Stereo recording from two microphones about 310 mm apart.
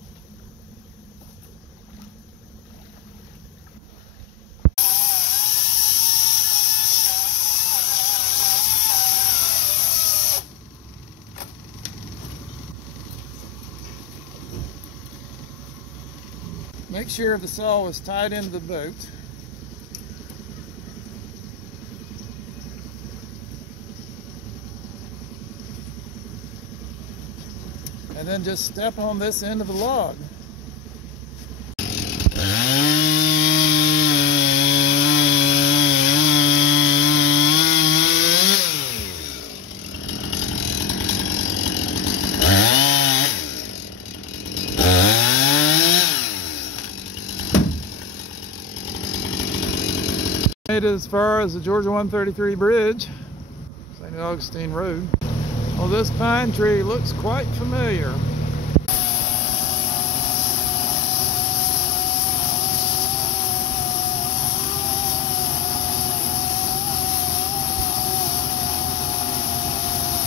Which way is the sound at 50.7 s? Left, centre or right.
Centre.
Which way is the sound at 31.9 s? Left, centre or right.
Left.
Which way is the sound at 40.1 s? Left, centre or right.
Left.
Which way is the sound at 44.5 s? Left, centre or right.
Left.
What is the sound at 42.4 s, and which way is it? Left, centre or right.
Chainsaw, left.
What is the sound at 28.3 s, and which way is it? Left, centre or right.
Speech, centre.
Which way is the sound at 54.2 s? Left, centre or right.
Centre.